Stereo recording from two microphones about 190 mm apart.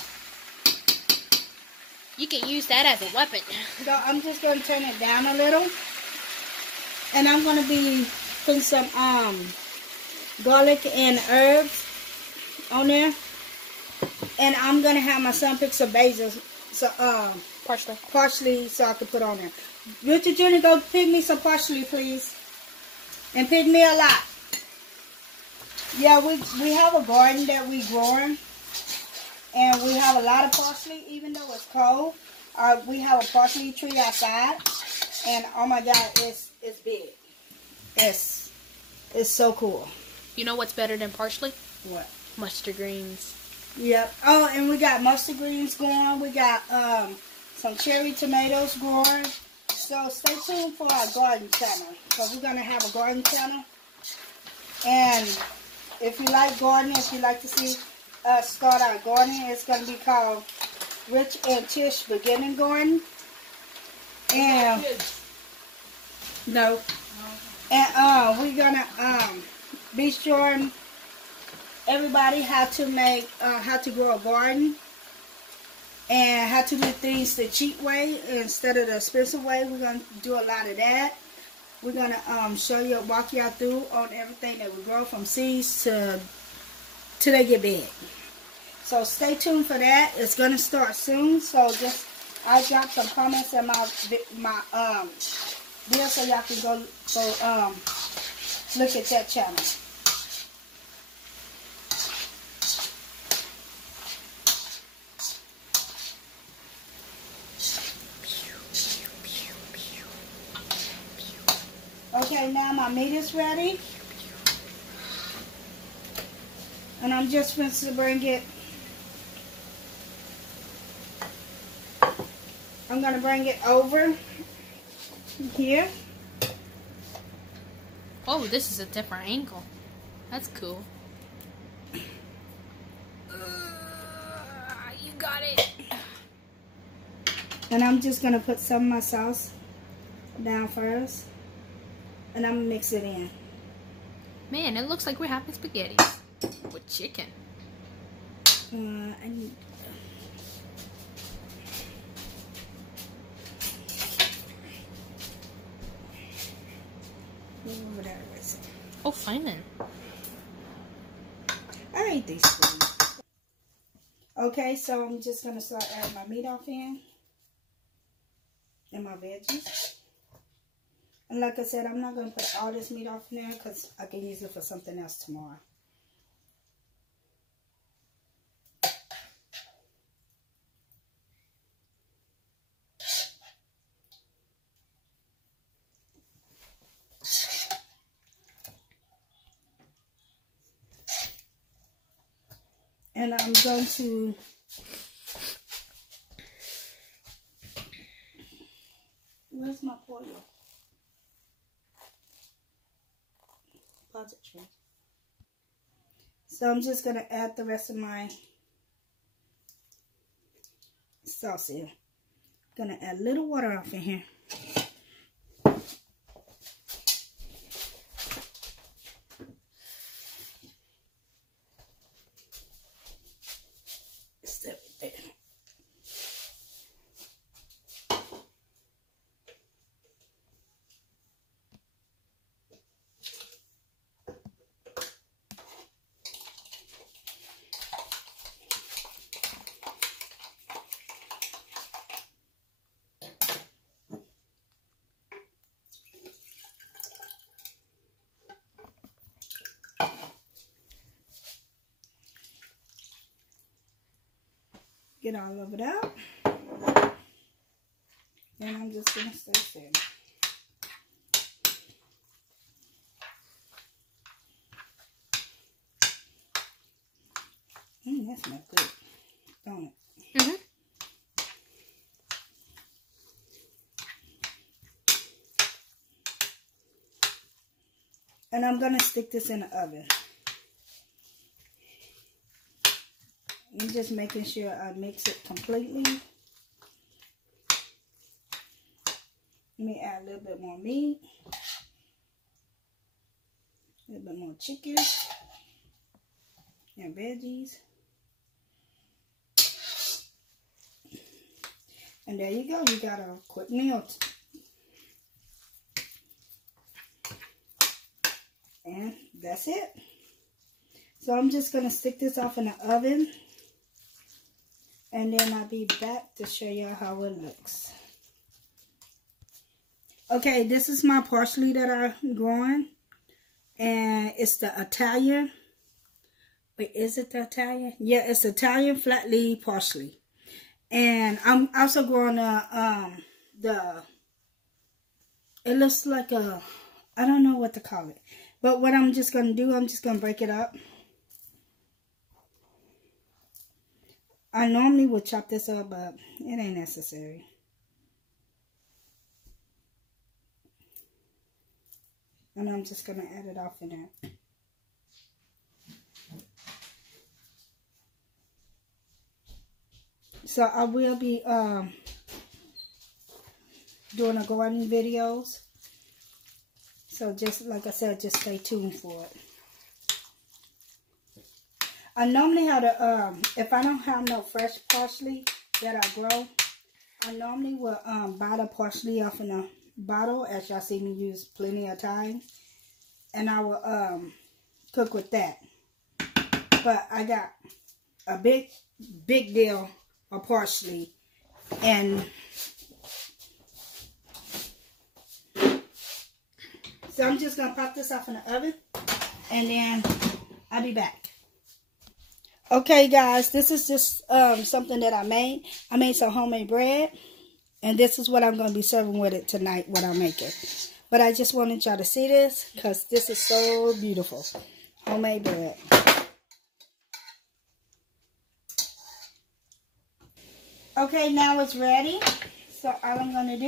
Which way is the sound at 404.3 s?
35° left (ahead or behind).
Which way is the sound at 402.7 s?
Centre (ahead or behind).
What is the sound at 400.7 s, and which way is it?
Speech, 55° left (ahead or behind).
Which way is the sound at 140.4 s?
60° left (ahead or behind).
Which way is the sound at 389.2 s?
60° left (ahead or behind).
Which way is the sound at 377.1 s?
60° left (ahead or behind).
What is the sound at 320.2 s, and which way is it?
Speech, 65° left (ahead or behind).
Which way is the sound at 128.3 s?
Centre (ahead or behind).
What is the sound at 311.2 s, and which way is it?
Speech, 50° left (ahead or behind).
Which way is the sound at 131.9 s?
60° left (ahead or behind).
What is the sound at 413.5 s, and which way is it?
Speech, 20° left (ahead or behind).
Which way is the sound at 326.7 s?
65° left (ahead or behind).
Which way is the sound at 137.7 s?
40° left (ahead or behind).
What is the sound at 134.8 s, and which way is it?
Music, 10° left (ahead or behind).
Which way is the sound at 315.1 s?
55° left (ahead or behind).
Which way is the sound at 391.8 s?
70° left (ahead or behind).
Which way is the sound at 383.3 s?
65° left (ahead or behind).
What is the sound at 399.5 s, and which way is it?
Speech, 45° left (ahead or behind).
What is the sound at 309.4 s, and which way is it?
Speech, 50° left (ahead or behind).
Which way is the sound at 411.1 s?
40° left (ahead or behind).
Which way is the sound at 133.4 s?
10° left (ahead or behind).